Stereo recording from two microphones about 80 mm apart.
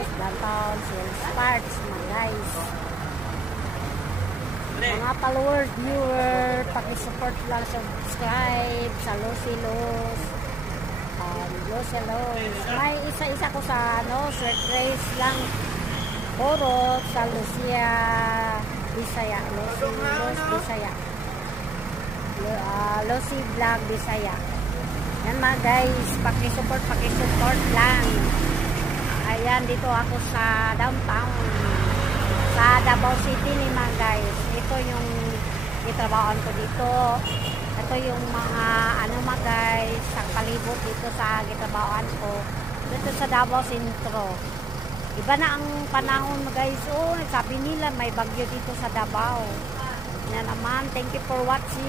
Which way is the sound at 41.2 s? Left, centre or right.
Centre.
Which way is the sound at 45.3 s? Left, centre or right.
Left.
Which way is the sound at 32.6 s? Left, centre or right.
Centre.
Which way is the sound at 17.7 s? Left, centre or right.
Left.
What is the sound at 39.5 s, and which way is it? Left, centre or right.
Speech, left.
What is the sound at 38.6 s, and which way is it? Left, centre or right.
Vehicle, centre.